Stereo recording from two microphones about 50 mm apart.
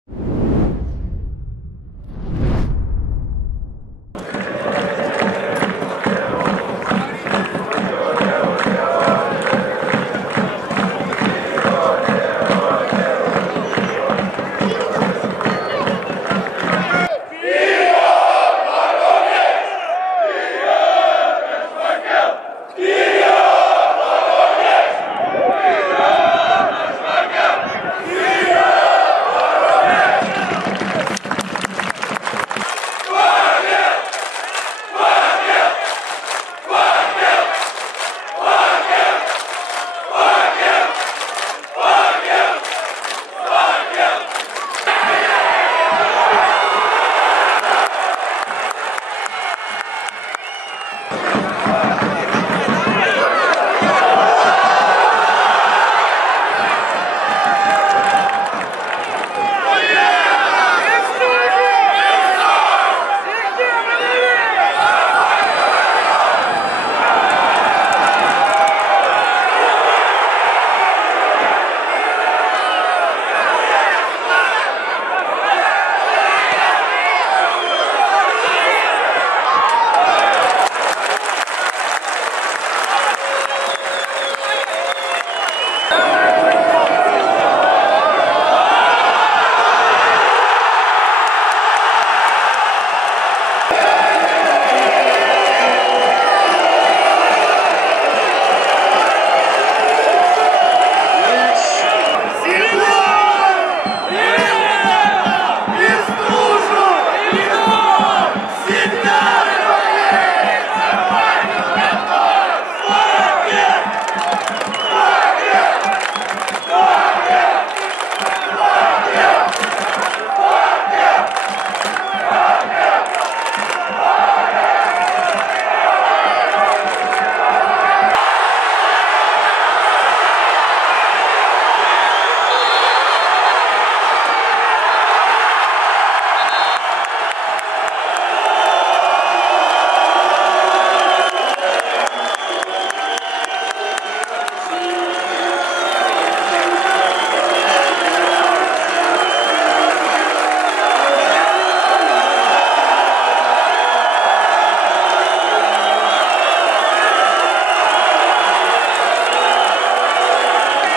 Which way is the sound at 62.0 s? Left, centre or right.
Centre.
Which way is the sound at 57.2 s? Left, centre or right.
Right.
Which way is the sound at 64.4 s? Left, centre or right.
Right.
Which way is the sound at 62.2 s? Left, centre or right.
Centre.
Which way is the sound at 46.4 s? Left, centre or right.
Right.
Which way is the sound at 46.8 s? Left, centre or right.
Right.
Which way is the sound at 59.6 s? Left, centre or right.
Centre.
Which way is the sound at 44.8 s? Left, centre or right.
Centre.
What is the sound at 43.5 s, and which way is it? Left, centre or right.
Battle cry, left.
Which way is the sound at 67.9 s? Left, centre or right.
Right.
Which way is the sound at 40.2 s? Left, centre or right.
Centre.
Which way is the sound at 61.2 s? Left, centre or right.
Right.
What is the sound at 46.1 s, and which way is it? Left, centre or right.
Crowd, right.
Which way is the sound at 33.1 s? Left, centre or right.
Left.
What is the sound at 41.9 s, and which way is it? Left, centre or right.
Battle cry, centre.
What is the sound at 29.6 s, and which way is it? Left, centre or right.
Battle cry, centre.